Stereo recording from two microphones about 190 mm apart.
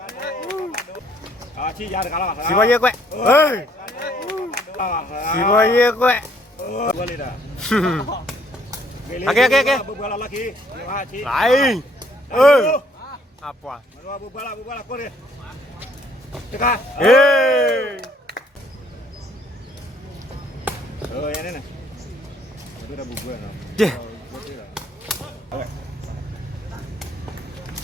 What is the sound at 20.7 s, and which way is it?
Chop, 10° right (ahead or behind).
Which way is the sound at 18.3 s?
60° right (ahead or behind).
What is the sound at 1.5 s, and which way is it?
A man's voice, 40° left (ahead or behind).